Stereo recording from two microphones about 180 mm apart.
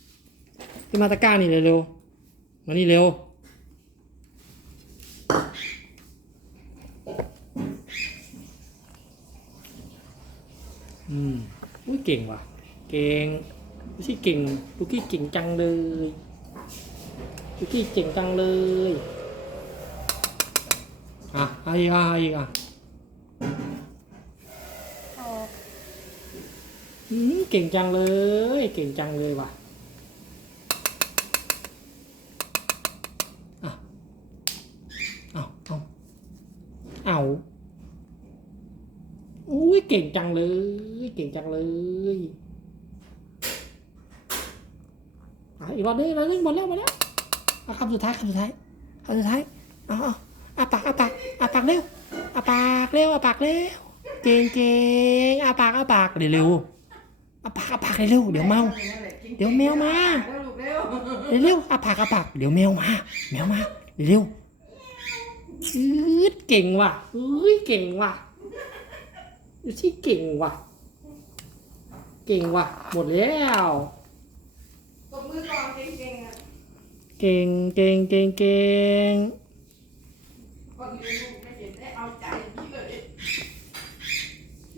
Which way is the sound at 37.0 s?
35° left (ahead or behind).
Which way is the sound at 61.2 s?
45° left (ahead or behind).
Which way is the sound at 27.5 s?
30° left (ahead or behind).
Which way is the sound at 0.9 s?
45° left (ahead or behind).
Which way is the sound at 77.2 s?
40° left (ahead or behind).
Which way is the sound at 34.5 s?
10° left (ahead or behind).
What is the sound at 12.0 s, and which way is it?
A woman's voice, 40° left (ahead or behind).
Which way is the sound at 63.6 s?
45° left (ahead or behind).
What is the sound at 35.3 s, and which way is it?
Beatboxing, 35° left (ahead or behind).